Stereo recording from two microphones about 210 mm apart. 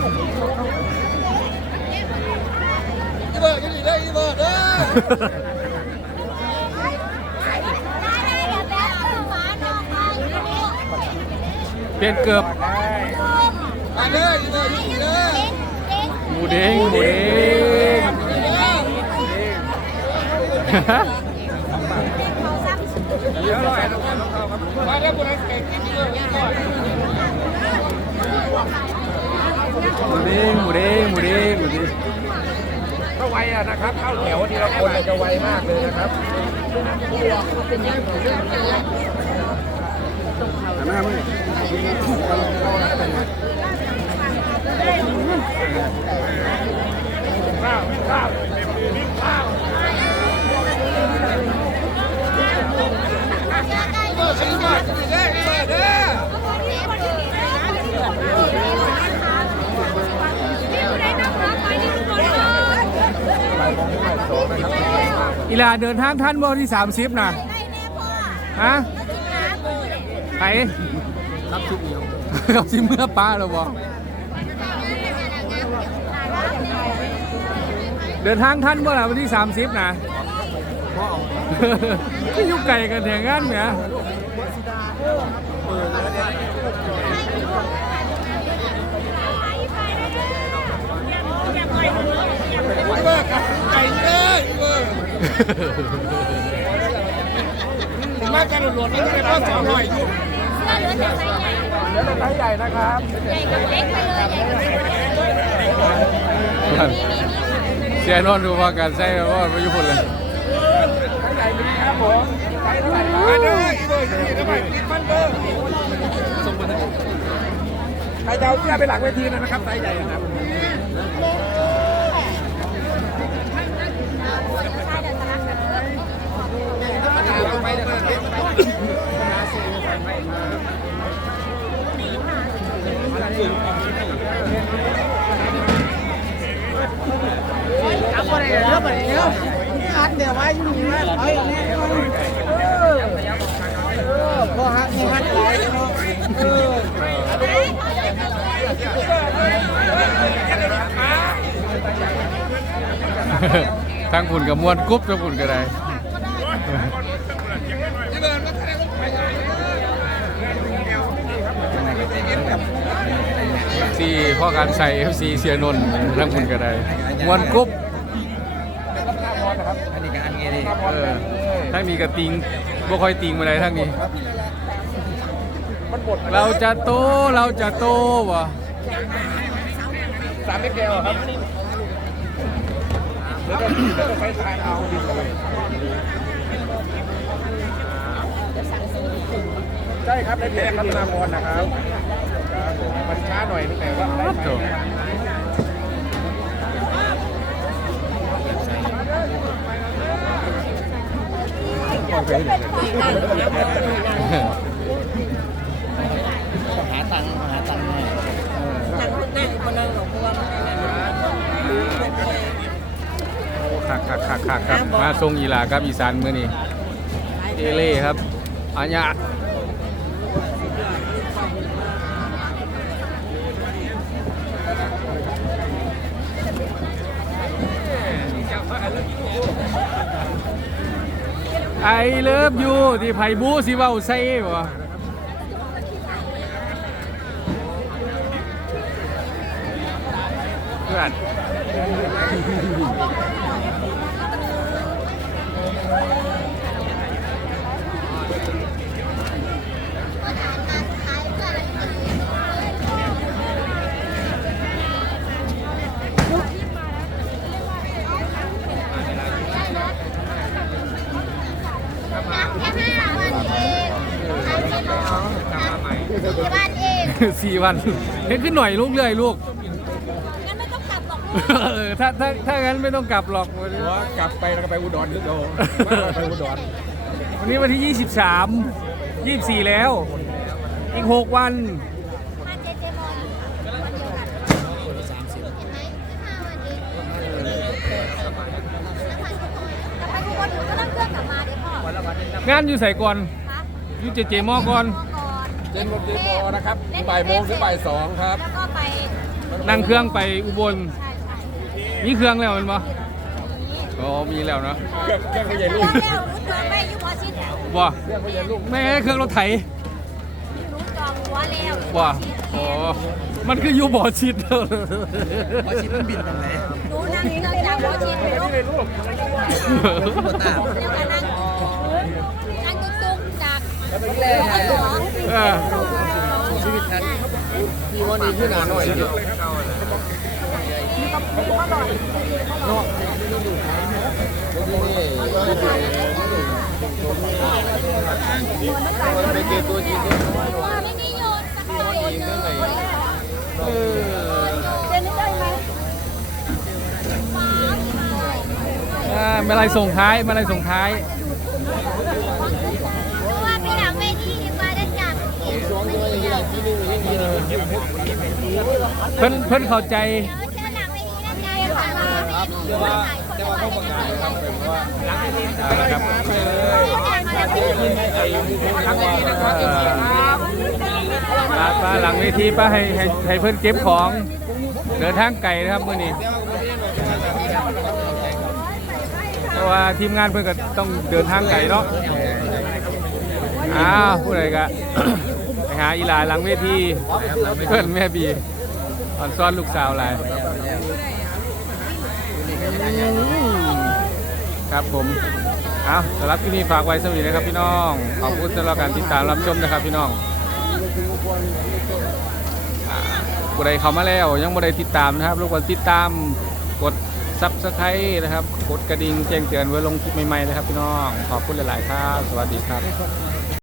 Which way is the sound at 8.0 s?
10° right (ahead or behind).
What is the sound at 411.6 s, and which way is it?
Speech, 5° right (ahead or behind).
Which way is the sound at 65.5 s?
10° right (ahead or behind).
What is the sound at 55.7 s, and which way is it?
Hubbub, 15° left (ahead or behind).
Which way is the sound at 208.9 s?
45° right (ahead or behind).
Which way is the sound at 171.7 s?
10° right (ahead or behind).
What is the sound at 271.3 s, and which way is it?
Speech, 5° right (ahead or behind).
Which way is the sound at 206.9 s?
35° right (ahead or behind).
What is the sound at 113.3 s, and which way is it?
Speech, 5° left (ahead or behind).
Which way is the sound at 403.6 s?
5° right (ahead or behind).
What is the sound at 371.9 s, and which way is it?
Speech, 5° right (ahead or behind).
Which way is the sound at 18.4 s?
20° left (ahead or behind).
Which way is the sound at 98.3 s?
20° right (ahead or behind).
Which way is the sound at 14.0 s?
15° left (ahead or behind).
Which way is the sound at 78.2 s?
10° right (ahead or behind).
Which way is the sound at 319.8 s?
5° right (ahead or behind).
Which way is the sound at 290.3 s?
15° right (ahead or behind).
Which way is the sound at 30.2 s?
15° right (ahead or behind).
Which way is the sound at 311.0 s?
10° right (ahead or behind).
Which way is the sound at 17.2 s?
10° right (ahead or behind).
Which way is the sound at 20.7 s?
5° right (ahead or behind).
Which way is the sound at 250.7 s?
15° right (ahead or behind).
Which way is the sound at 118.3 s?
15° right (ahead or behind).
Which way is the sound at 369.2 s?
20° left (ahead or behind).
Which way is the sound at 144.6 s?
20° left (ahead or behind).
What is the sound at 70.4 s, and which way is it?
Speech, 10° right (ahead or behind).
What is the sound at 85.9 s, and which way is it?
Chatter, 15° left (ahead or behind).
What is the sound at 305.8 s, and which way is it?
Speech, 10° right (ahead or behind).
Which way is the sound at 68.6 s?
15° right (ahead or behind).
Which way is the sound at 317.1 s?
15° right (ahead or behind).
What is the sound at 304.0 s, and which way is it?
Speech, 5° right (ahead or behind).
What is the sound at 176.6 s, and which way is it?
Speech, 5° left (ahead or behind).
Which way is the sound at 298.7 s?
15° right (ahead or behind).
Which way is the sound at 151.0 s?
10° left (ahead or behind).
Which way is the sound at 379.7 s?
10° right (ahead or behind).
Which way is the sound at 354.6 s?
Centre (ahead or behind).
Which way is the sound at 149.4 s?
55° right (ahead or behind).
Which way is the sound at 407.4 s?
5° right (ahead or behind).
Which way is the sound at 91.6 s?
60° right (ahead or behind).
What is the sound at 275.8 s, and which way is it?
Speech, 10° right (ahead or behind).